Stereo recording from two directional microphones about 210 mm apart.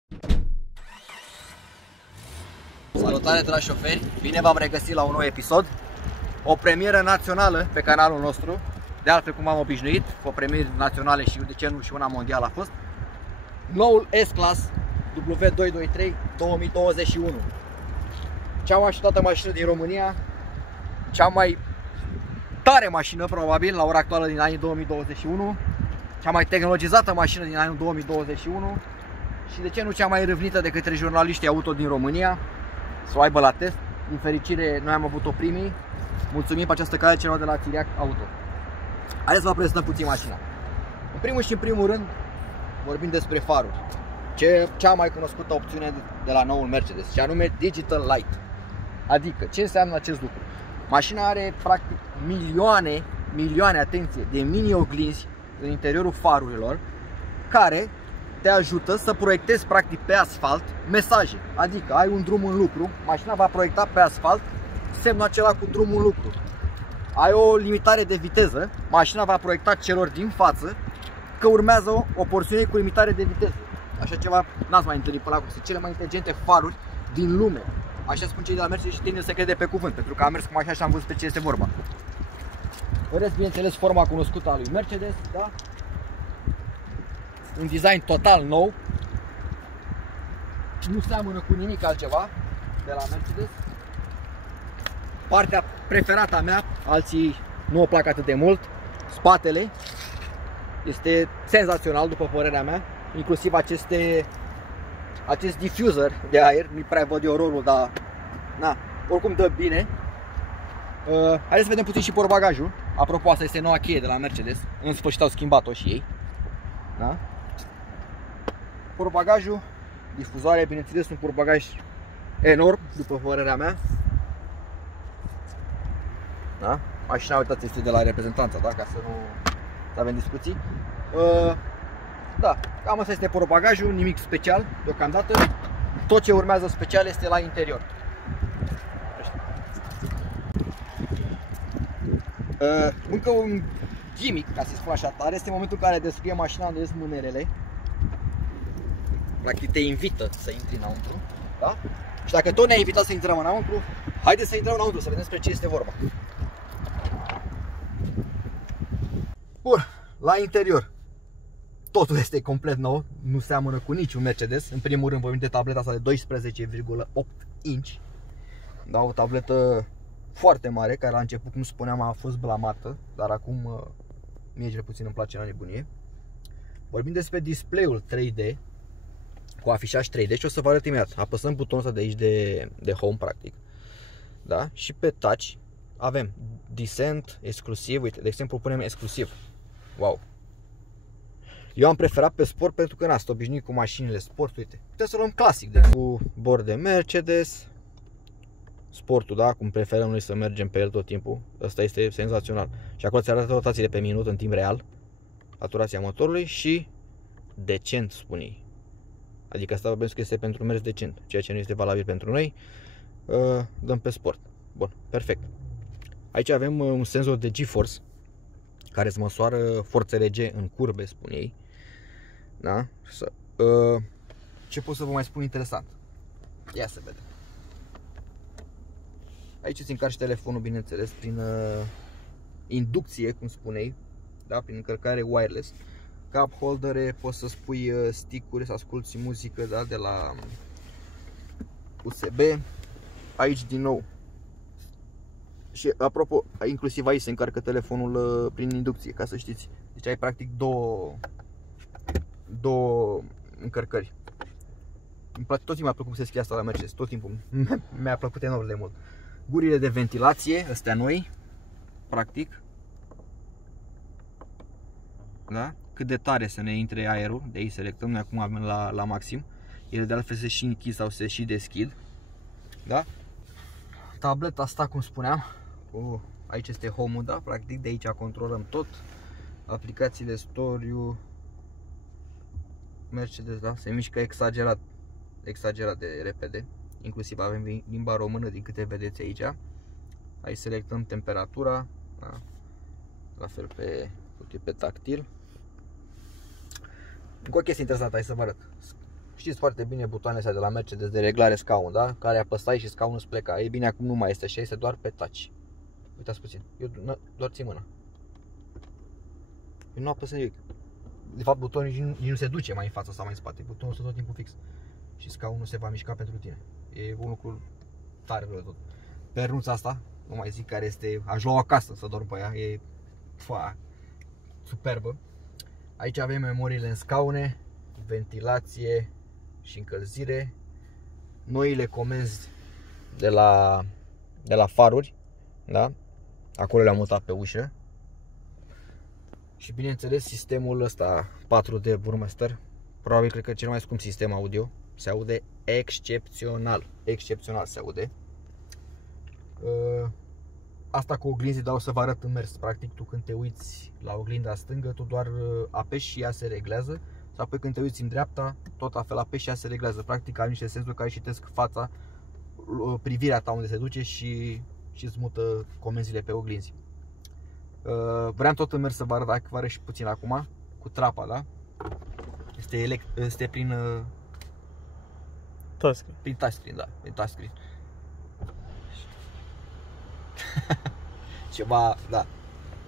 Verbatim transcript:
Salutare, dragi șoferi! Bine v-am regăsit la un nou episod. O premieră națională pe canalul nostru. De altfel, cum am obișnuit, cu premieri naționale și de ce nu și una mondială a fost. Noul S-Class W doi doi trei două mii douăzeci și unu. Cea mai așteptată mașină din România, cea mai tare mașină probabil la ora actuală din anii două mii douăzeci și unu, cea mai tehnologizată mașină din anul două mii douăzeci și unu și de ce nu cea mai râvnită de către jurnaliștii auto din România să o aibă la test. Din fericire, noi am avut-o primii. Mulțumim pe această cale celor de la Țiriac Auto. Haideți să vă prezentăm puțin mașina. În primul și în primul rând vorbim despre faruri. Ce, cea mai cunoscută opțiune de la noul Mercedes, și anume Digital Light. Adică, ce înseamnă acest lucru? Mașina are practic milioane, milioane, atenție, de mini-oglinzi în interiorul farurilor, care te ajută să proiectezi practic pe asfalt mesaje. Adică ai un drum în lucru, mașina va proiecta pe asfalt semnul acela cu drumul în lucru. Ai o limitare de viteză, mașina va proiecta celor din față că urmează o, o porțiune cu limitare de viteză. Așa ceva n-ați mai întâlnit până acum. Sunt cele mai inteligente faruri din lume. Așa spun cei de la Mercedes și tinde să crede pe cuvânt, pentru că am mers cu mașina și am văzut pe ce este vorba. În rest, bineînțeles, forma cunoscută a lui Mercedes, da? Un design total nou. Nu seamănă cu nimic altceva de la Mercedes. Partea preferată a mea, alții nu o plac atât de mult, spatele este senzațional după părerea mea. Inclusiv aceste, acest diffuser de aer, nu prea văd eu rolul, dar na, oricum dă bine. Uh, haideți să vedem puțin și portbagajul. Apropo, asta este noua cheie de la Mercedes. În sfârșit au schimbat-o și ei. Da? Portbagajul, difuzoare, bineînțeles, un portbagaj enorm, după părerea mea. Da? Mașina, uitați, este de la reprezentanța, da? Ca să nu să avem discuții. Uh, da, cam asta este portbagajul, nimic special deocamdată. Tot ce urmează special este la interior. Uh, încă un gimmick, ca să spun așa tare, este momentul în care descrie mașina unde ies mânerele. Practic te invită să intri înăuntru, da? Și dacă tot ne-ai invitat să intrăm înăuntru, haideți să intrăm înăuntru, să vedem despre ce este vorba. Bun, la interior totul este complet nou, nu seamănă cu niciun Mercedes. În primul rând vorbim de tableta asta de doisprezece virgulă opt inch. Da, o tabletă foarte mare, care la început, cum spuneam, a fost blamată, dar acum mie cel puțin îmi place la nebunie. Vorbim despre display-ul trei D cu afișaj trei D și o să vă arăt imediat. Apăsăm butonul ăsta de aici de, de home, practic. Da? Și pe touch avem descent, exclusiv, uite, de exemplu punem exclusiv. Wow! Eu am preferat pe sport pentru că n-am obișnuit cu mașinile sport, uite. Putem să luăm clasic, de cu bord de Mercedes. Sportul, da, cum preferăm noi să mergem pe el tot timpul. Ăsta este senzațional. Și acolo ți arată rotațiile pe minut în timp real. saturația motorului și decent, spune. Adică asta vorbim că este pentru mers decent, ceea ce nu este valabil pentru noi. Dăm pe sport. Bun, perfect. Aici avem un senzor de GeForce care îți măsoară forțele G în curbe, spune ei. Da? Ce pot să vă mai spun interesant? Ia să vedem. Aici îți încarci telefonul, bineînțeles, prin uh, inducție, cum spuneai, da? Prin încărcare wireless. Cup holdere, poți să spui uh, stick-uri, să asculti muzică, da? De la U S B. Aici din nou. Și apropo, inclusiv aici se încarcă telefonul uh, prin inducție, ca să știți. Deci ai practic două, două încărcări. Îmi place, tot timpul mi-a plăcut cum se scrie asta la Mercedes, tot timpul mi-a plăcut enorm de mult. Gurile de ventilație, astea noi, practic. Da? Cât de tare să ne intre aerul, de aici selectăm, noi acum avem la, la maxim. Ele de altfel se și închid sau se și deschid. Da? Tableta asta, cum spuneam, cu, aici este home-ul, da? Practic de aici controlăm tot. Aplicațiile Story-ul, Mercedes, da? Se mișcă exagerat, exagerat de repede. Inclusiv avem limba română, din câte vedeți aici. Aici selectăm temperatura, da? La fel pe, pe tactil. Încă o chestie interesantă, hai să vă arăt. Știți foarte bine butoanele astea de la Mercedes de reglare scaun, da? Care apăsai și scaunul îți pleca. Ei bine, acum nu mai este așa, este doar pe touch. Uitați puțin, eu doar țin mâna. Eu nu apăs nimic. De fapt, butonul nici nu se duce mai în față sau mai în spate. Butonul stă tot timpul fix. Și scaunul se va mișca pentru tine. E un lucru tare rău de tot. Pernuța asta, nu mai zic, care este, aș lua acasă să dorm pe ea, e fua, superbă. Aici avem memoriile în scaune, ventilație și încălzire. Noile comenzi de la, de la faruri, da? Acolo le-am mutat pe ușă. Și bineînțeles sistemul ăsta patru D Burmester, probabil cred că cel mai scump sistem audio. Se aude excepțional, excepțional se aude. Asta cu oglinzi, dar o să vă arăt în mers. Practic tu când te uiți la oglinda stângă, tu doar apeși și ea se reglează. Sau apoi când te uiți în dreapta, tot la fel apeși și ea se reglează. Practic ai niște senzori care citesc fața, privirea ta unde se duce și, și îți mută comenzile pe oglinzi. Vreau tot în mers să vă arăt, dacă vă arăt și puțin acum, cu trapa, da? Este, elect, este prin... Touchscreen. Prin touchscreen, da, prin touchscreen. Ceva, da.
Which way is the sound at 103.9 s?
30° right (ahead or behind).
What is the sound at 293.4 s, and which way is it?
Speech, 60° left (ahead or behind).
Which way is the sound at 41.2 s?
10° left (ahead or behind).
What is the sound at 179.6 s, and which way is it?
A man's voice, 60° left (ahead or behind).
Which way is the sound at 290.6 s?
55° left (ahead or behind).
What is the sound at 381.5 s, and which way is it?
Speech, 5° right (ahead or behind).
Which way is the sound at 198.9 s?
40° left (ahead or behind).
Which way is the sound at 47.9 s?
15° left (ahead or behind).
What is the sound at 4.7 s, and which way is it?
Speech, 10° right (ahead or behind).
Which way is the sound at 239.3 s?
50° left (ahead or behind).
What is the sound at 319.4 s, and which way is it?
Speech, 15° left (ahead or behind).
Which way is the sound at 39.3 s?
10° left (ahead or behind).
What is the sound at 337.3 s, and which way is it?
Speech, 15° left (ahead or behind).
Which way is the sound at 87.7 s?
40° right (ahead or behind).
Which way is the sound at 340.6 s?
55° left (ahead or behind).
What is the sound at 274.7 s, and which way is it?
Speech, 15° left (ahead or behind).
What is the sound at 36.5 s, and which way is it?
Speech, 15° left (ahead or behind).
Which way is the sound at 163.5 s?
15° left (ahead or behind).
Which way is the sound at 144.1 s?
5° left (ahead or behind).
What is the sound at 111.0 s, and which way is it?
Speech, 50° right (ahead or behind).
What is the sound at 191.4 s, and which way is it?
Speech, 35° left (ahead or behind).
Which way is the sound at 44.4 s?
45° left (ahead or behind).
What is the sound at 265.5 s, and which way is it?
Speech, 30° left (ahead or behind).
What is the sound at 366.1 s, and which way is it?
Speech, 15° left (ahead or behind).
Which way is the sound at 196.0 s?
40° left (ahead or behind).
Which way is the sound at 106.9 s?
10° right (ahead or behind).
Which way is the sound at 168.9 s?
55° left (ahead or behind).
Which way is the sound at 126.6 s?
20° right (ahead or behind).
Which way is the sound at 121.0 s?
45° right (ahead or behind).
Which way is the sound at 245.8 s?
10° left (ahead or behind).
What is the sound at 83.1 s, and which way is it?
Speech, 30° right (ahead or behind).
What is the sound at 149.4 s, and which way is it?
Speech, 55° left (ahead or behind).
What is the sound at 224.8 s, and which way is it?
Speech, 25° left (ahead or behind).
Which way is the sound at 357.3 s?
15° left (ahead or behind).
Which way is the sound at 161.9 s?
15° left (ahead or behind).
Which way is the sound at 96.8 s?
35° right (ahead or behind).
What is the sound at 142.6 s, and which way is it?
Speech, 10° left (ahead or behind).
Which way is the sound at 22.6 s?
5° right (ahead or behind).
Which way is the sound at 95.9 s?
60° right (ahead or behind).